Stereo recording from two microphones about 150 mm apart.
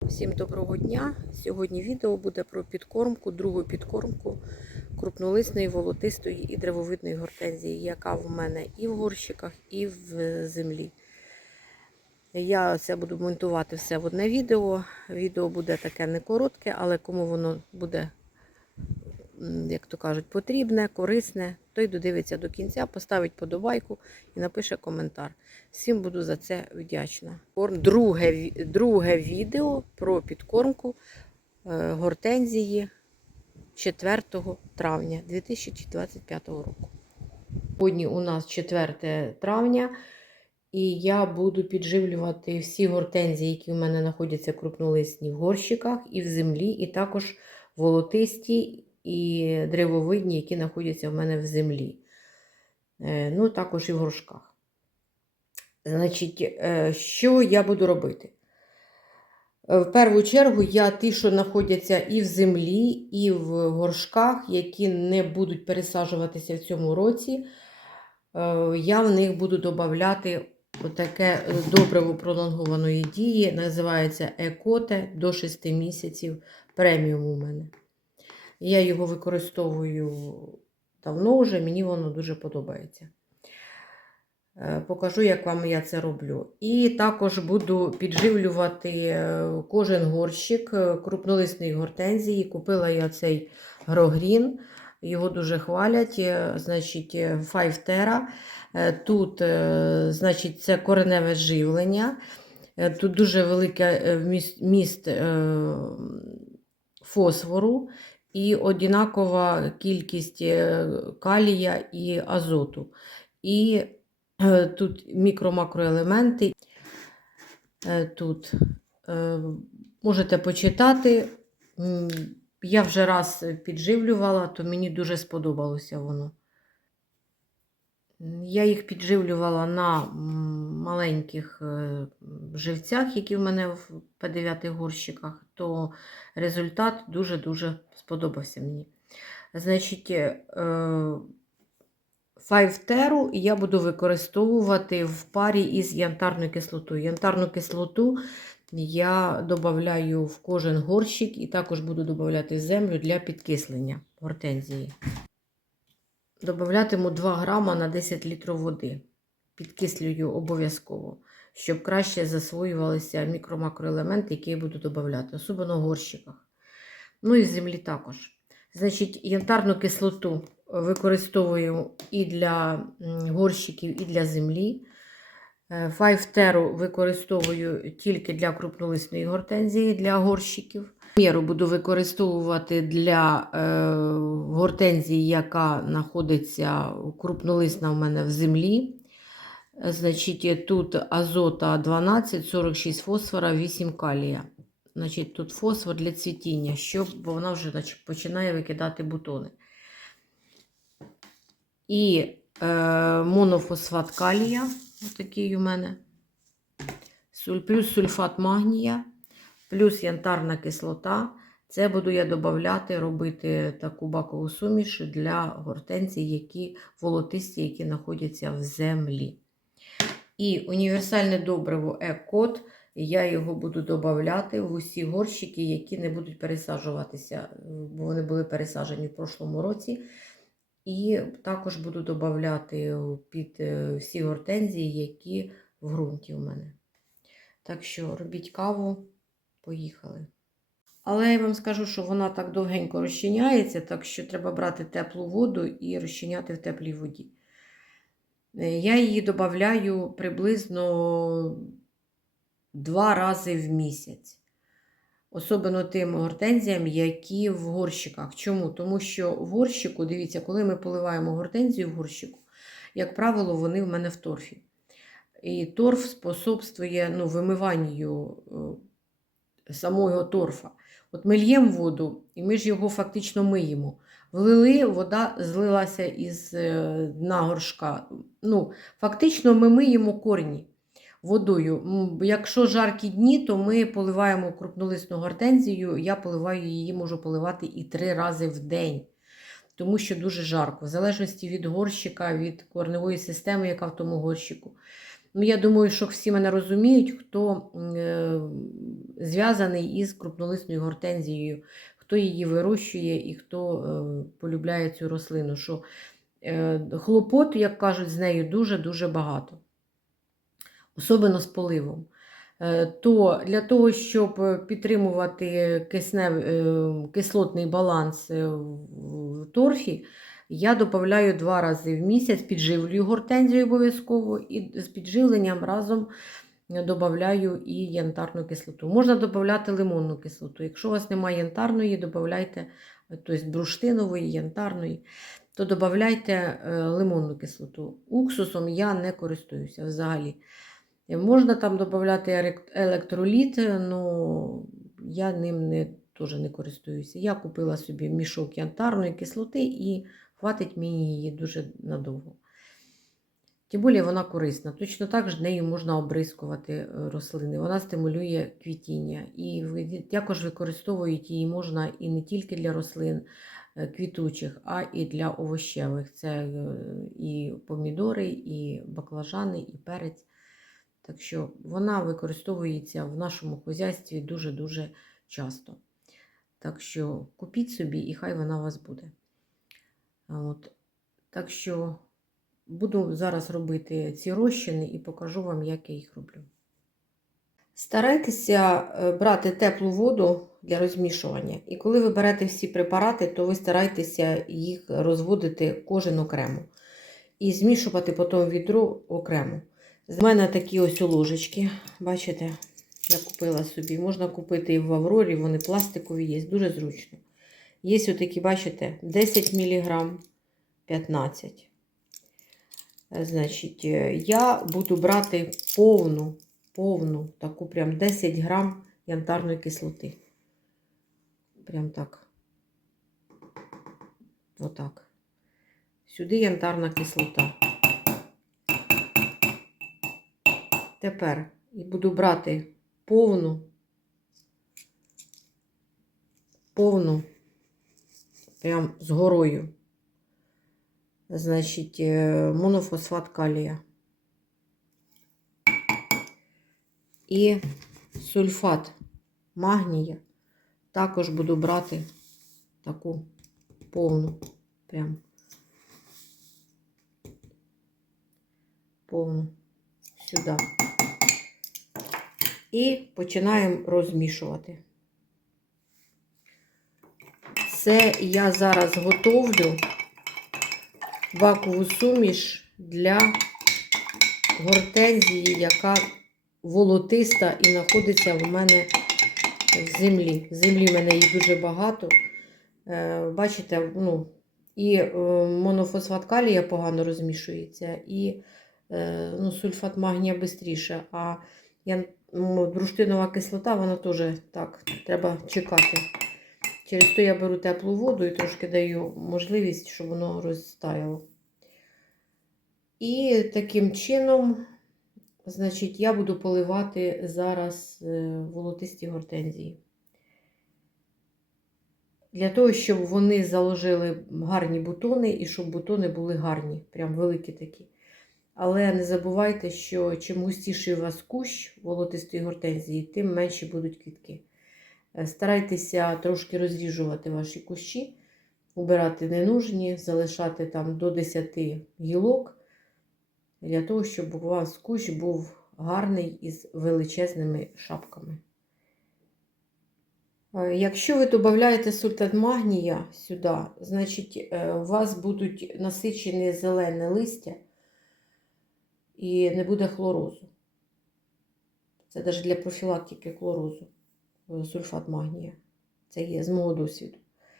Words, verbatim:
Всім доброго дня! Сьогодні відео буде про підкормку, другу підкормку крупнолисної, волотистої і древовидної гортензії, яка в мене і в горщиках, і в землі. Я це буду монтувати все в одне відео. Відео буде таке не коротке, але кому воно буде, як то кажуть, потрібне, корисне, той додивиться до кінця, поставить подобайку і напише коментар. Всім буду за це вдячна. Друге, друге відео про підкормку гортензії четвертого травня дві тисячі двадцять п'ятого року. Сьогодні у нас четверте травня. І я буду підживлювати всі гортензії, які у мене знаходяться крупнолисні в горщиках і в землі, і також волотисті і древовидні, які знаходяться в мене в землі. Ну, також і в горшках. Значить, що я буду робити? В першу чергу я ті, що знаходяться і в землі, і в горшках, які не будуть пересаджуватися в цьому році, я в них буду додавати отаке добриво пролонгованої дії, називається Екоте, до шести місяців, преміум у мене. Я його використовую давно вже, мені воно дуже подобається. Покажу, як вам я це роблю. І також буду підживлювати кожен горщик крупнолисної гортензії. Купила я цей Грогрін. Його дуже хвалять, значить, п'ять тера. Тут, значить, це кореневе живлення. Тут дуже великий вміст фосфору і однакова кількість калія і азоту. І тут мікро-макроелементи. Тут можете почитати. Я вже раз підживлювала, то мені дуже сподобалося воно. Я їх підживлювала на маленьких живцях, які в мене в пе дев'ять горщиках, то результат дуже-дуже сподобався мені. Значить, п'ять теру я буду використовувати в парі із янтарною кислотою. Янтарну кислоту я додаю в кожен горщик і також буду додавати в землю для підкислення гортензії. Добавлятиму два грама на десять літрів води. Підкислюю обов'язково, щоб краще засвоювалися мікро-макроелементи, які я буду додавати, особливо в горщиках. Ну і в землі також. Значить, янтарну кислоту використовую і для горщиків, і для землі. п'ять теру використовую тільки для крупнолисної гортензії, для горщиків. Меру буду використовувати для е, гортензії, яка знаходиться крупнолисна у мене в землі. Значить, тут азота дванадцять, сорок шість фосфора, вісім калія. Значить, тут фосфор для цвітіння, щоб бо вона вже значить, починає викидати бутони. І е, монофосфат калія. Ось такий у мене. Плюс сульфат магнія, плюс янтарна кислота. Це буду я додавати, робити таку бакову суміш для гортензій, які волотисті, які знаходяться в землі. І універсальне добриво Екот, я його буду додавати в усі горщики, які не будуть пересаджуватися, бо вони були пересаджені в прошлому році. І також буду додавати під всі гортензії, які в ґрунті у мене. Так що робіть каву, поїхали. Але я вам скажу, що вона так довгенько розчиняється, так що треба брати теплу воду і розчиняти в теплій воді. Я її додаю приблизно два рази в місяць. Особливо тим гортензіям, які в горщиках. Чому? Тому що в горщику, дивіться, коли ми поливаємо гортензію в горщику, як правило, вони в мене в торфі. І торф способствує ну, вимиванню е, самого торфа. От ми л'ємо воду, і ми ж його фактично миємо. Влили, вода злилася із е, дна горшка. Ну, фактично ми миємо корні водою. Якщо жаркі дні, то ми поливаємо крупнолисну гортензію, я поливаю її, можу поливати і три рази в день. тому що дуже жарко, в залежності від горщика, від кореневої системи, яка в тому горщику. Ну, я думаю, що всі мене розуміють, хто е, зв'язаний із крупнолисною гортензією, хто її вирощує і хто е, полюбляє цю рослину, що е, хлопот, як кажуть, з нею дуже-дуже багато, особливо з поливом. Е, то для того, щоб підтримувати киснев, е, кислотний баланс в торфі, я додаю два рази в місяць, підживлюю гортензію обов'язково, і з підживленням разом додаю і янтарну кислоту. Можна додати лимонну кислоту. Якщо у вас немає янтарної, додайте, тобто бурштинової, янтарної, то додайте лимонну кислоту. Уксусом я не користуюся взагалі. Можна там додати електроліт, але я ним не, теж не користуюся. Я купила собі мішок янтарної кислоти і хватить мені її дуже надовго. Тим більше вона корисна. Точно так ж нею можна обрискувати рослини. Вона стимулює квітіння. І також використовують її можна і не тільки для рослин квітучих, а і для овощевих. Це і помідори, і баклажани, і перець. Так що вона використовується в нашому хазяйстві дуже-дуже часто. Так що купіть собі і хай вона у вас буде. От. Так що буду зараз робити ці розчини і покажу вам, як я їх роблю. Старайтеся брати теплу воду для розмішування. І коли ви берете всі препарати, то ви старайтеся їх розводити кожен окремо. І змішувати потім відро окремо. У мене такі ось ложечки, бачите, я купила собі. Можна купити і в Аврорі, вони пластикові є, дуже зручно. Є ось такі, бачите, десять міліграм, п'ятнадцять. Значить, я буду брати повну, повну, таку прям десять грам янтарної кислоти. Прям так. Отак. Сюди янтарна кислота. Тепер я буду брати повну, повну, прям з горою, значить, монофосфат калія і сульфат магнія. Також буду брати таку повну, прям повну сюди. І починаємо розмішувати. Це я зараз готовлю бакову суміш для гортензії, яка волотиста і знаходиться в мене в землі. В землі в мене її дуже багато. Бачите, ну, і монофосфат калія погано розмішується, і ну, сульфат магнія швидше, а бурштинова кислота, вона теж так, треба чекати. Через то я беру теплу воду і трошки даю можливість, щоб воно розтаяло. І таким чином, значить, я буду поливати зараз волотисті гортензії. Для того, щоб вони заложили гарні бутони і щоб бутони були гарні, прям великі такі. Але не забувайте, що чим густіший у вас кущ волотистої гортензії, тим менші будуть квітки. Старайтеся трошки розріжувати ваші кущі, убирати ненужні, залишати там до десяти гілок, для того, щоб у вас кущ був гарний із величезними шапками. Якщо ви додаєте сульфат магнія сюди, значить у вас будуть насичені зелене листя і не буде хлорозу. Це навіть для профілактики хлорозу. Сульфат магнія. Це є з мого досвіду.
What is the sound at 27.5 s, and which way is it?
Speech, centre (ahead or behind).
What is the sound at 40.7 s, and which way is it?
A woman's voice, 20° left (ahead or behind).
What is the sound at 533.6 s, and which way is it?
Speech, 20° left (ahead or behind).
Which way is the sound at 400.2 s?
10° left (ahead or behind).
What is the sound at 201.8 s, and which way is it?
Speech, 20° left (ahead or behind).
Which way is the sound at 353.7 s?
Centre (ahead or behind).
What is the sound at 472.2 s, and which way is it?
Speech, 25° left (ahead or behind).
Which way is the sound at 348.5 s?
5° right (ahead or behind).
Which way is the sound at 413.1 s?
5° left (ahead or behind).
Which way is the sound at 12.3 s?
15° left (ahead or behind).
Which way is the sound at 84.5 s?
15° left (ahead or behind).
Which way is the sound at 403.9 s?
5° left (ahead or behind).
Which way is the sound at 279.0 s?
5° right (ahead or behind).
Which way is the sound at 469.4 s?
45° left (ahead or behind).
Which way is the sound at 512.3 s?
15° left (ahead or behind).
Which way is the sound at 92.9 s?
20° left (ahead or behind).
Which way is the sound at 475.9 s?
20° left (ahead or behind).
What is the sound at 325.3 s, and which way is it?
Speech, 10° right (ahead or behind).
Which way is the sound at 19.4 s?
5° left (ahead or behind).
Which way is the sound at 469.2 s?
20° left (ahead or behind).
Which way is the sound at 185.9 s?
25° left (ahead or behind).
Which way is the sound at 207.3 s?
20° left (ahead or behind).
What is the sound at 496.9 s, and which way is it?
Speech, 20° left (ahead or behind).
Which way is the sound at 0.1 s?
5° left (ahead or behind).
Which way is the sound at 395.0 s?
25° left (ahead or behind).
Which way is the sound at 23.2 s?
5° left (ahead or behind).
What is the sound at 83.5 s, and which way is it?
Whispering, 15° left (ahead or behind).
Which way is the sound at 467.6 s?
20° left (ahead or behind).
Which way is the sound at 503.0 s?
25° left (ahead or behind).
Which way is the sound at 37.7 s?
5° left (ahead or behind).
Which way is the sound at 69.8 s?
20° left (ahead or behind).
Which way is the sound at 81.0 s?
15° left (ahead or behind).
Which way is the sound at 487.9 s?
25° left (ahead or behind).